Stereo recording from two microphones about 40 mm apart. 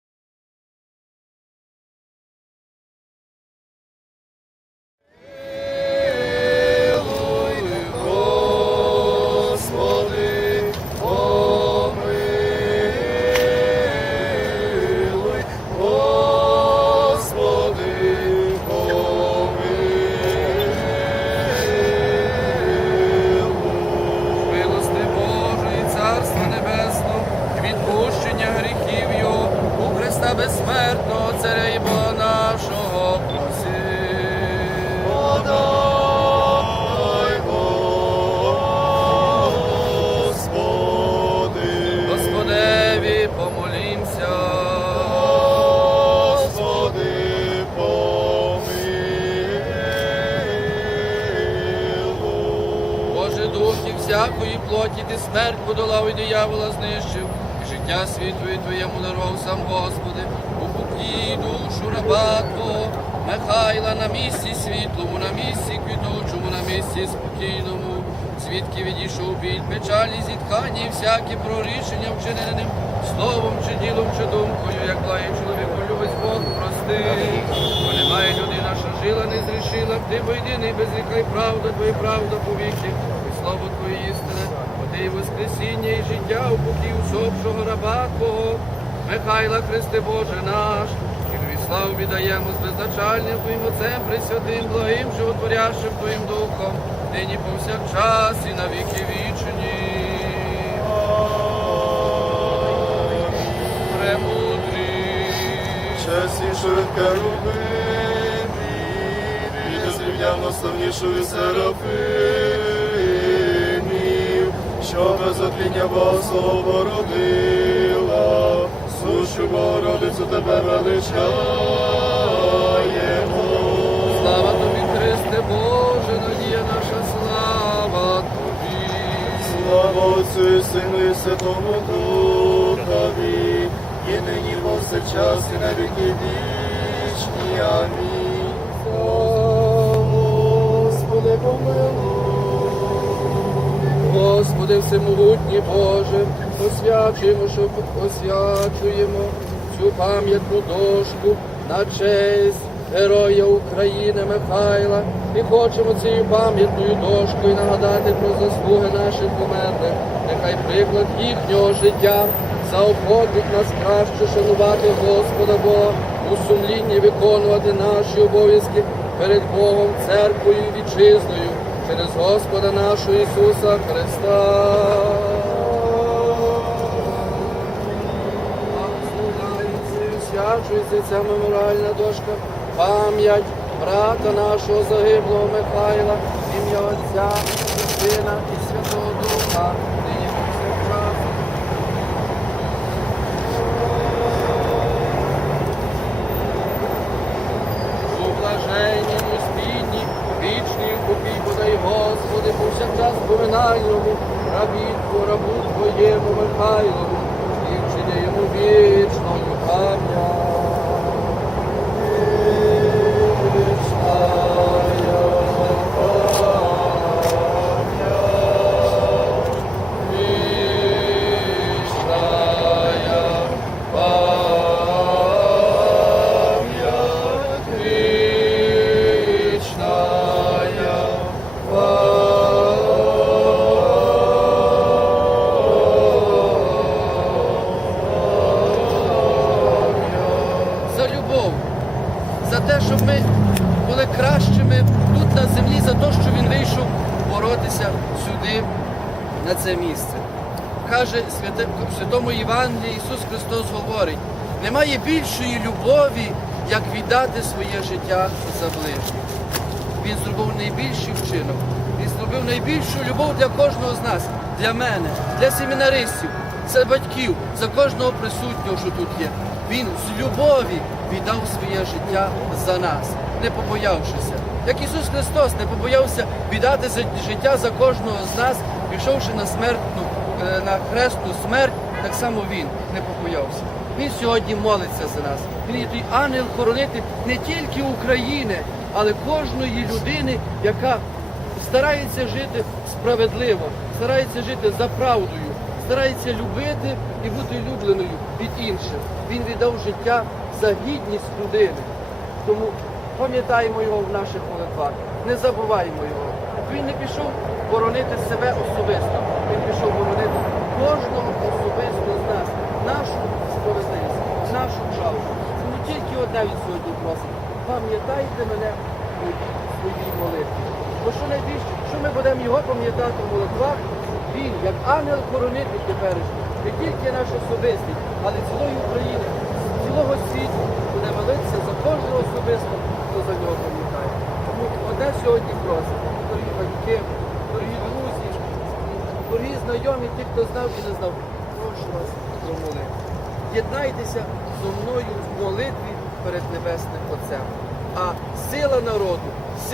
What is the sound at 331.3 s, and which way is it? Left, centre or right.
Speech, left.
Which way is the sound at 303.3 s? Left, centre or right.
Right.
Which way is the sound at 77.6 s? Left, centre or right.
Centre.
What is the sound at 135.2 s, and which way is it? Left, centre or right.
Speech, left.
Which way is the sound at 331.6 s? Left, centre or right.
Centre.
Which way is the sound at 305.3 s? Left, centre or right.
Right.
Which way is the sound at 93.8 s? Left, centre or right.
Centre.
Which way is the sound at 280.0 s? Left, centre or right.
Centre.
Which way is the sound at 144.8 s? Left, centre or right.
Left.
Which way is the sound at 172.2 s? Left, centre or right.
Centre.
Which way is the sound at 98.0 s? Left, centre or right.
Centre.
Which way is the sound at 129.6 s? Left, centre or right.
Left.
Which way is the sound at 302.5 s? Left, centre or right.
Right.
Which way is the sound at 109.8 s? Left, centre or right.
Centre.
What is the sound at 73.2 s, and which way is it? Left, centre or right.
Speech, centre.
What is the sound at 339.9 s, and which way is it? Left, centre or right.
Speech, left.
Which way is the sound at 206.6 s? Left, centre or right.
Left.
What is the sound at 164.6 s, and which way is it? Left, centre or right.
Speech, left.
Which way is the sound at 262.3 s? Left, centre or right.
Centre.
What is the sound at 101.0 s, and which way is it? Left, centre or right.
Vehicle, centre.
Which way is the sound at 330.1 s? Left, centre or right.
Centre.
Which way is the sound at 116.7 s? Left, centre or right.
Centre.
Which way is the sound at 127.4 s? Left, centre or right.
Left.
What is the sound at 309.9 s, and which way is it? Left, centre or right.
Speech, centre.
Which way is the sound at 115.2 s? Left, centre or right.
Centre.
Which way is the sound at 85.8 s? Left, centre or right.
Right.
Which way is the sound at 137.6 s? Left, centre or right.
Left.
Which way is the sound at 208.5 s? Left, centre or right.
Left.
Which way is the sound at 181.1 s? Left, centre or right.
Centre.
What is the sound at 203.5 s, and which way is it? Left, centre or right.
Speech, left.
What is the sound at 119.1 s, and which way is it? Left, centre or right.
Vehicle, centre.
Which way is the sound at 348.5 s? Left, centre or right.
Left.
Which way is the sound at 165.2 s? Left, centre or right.
Centre.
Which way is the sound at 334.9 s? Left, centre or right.
Centre.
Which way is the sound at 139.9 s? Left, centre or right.
Left.